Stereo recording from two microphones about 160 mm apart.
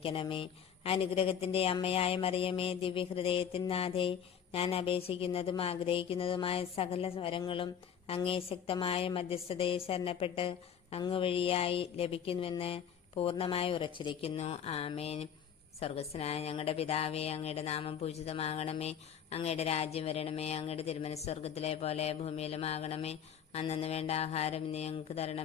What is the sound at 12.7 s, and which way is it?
A woman's voice, 35° left (ahead or behind).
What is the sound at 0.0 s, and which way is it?
Speech, 35° left (ahead or behind).